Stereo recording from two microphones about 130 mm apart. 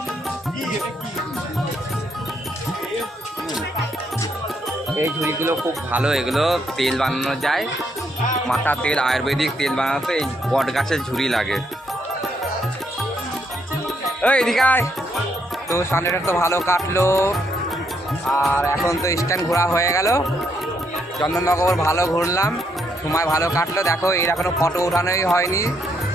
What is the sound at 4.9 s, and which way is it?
Speech, 20° right (ahead or behind).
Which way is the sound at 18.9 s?
25° left (ahead or behind).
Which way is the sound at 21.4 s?
25° left (ahead or behind).